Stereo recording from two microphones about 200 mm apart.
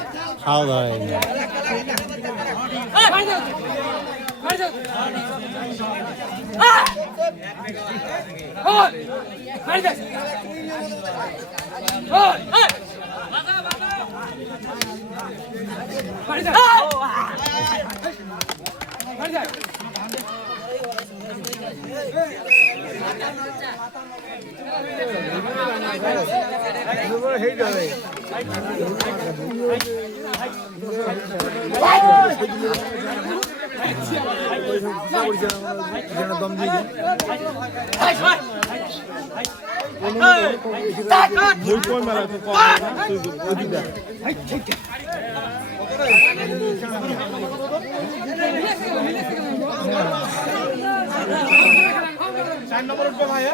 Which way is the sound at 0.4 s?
25° right (ahead or behind).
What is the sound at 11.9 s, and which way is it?
Speech, 5° right (ahead or behind).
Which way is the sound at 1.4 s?
40° right (ahead or behind).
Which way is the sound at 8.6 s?
5° right (ahead or behind).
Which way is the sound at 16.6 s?
15° left (ahead or behind).